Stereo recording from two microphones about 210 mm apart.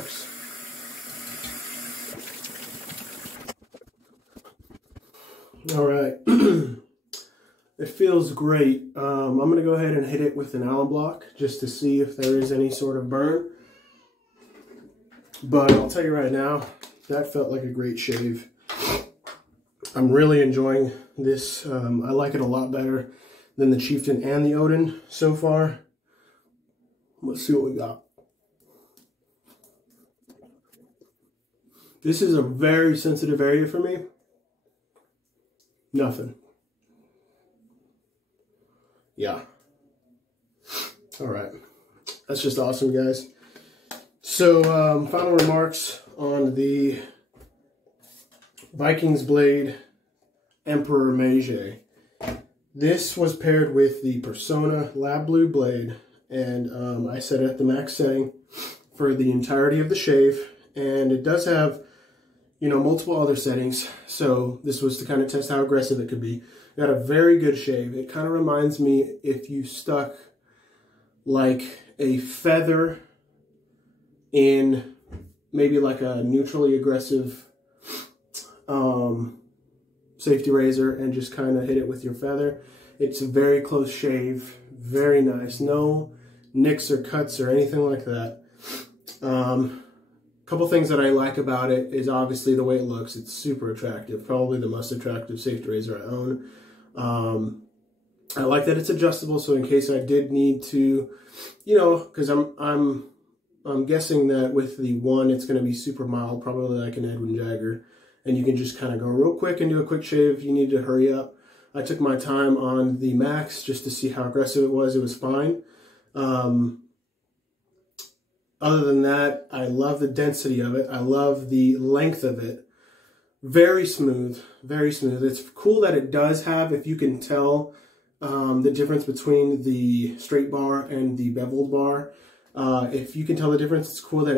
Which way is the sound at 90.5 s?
Centre (ahead or behind).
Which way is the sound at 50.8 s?
15° right (ahead or behind).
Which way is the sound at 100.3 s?
Centre (ahead or behind).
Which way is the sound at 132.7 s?
Centre (ahead or behind).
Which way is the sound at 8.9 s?
15° right (ahead or behind).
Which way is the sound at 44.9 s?
15° right (ahead or behind).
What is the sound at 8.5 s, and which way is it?
Speech, 15° right (ahead or behind).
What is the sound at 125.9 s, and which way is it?
Speech, 15° right (ahead or behind).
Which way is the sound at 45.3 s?
15° right (ahead or behind).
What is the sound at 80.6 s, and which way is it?
Speech, centre (ahead or behind).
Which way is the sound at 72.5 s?
15° right (ahead or behind).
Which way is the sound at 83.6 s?
15° right (ahead or behind).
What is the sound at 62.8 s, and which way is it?
Speech, 15° right (ahead or behind).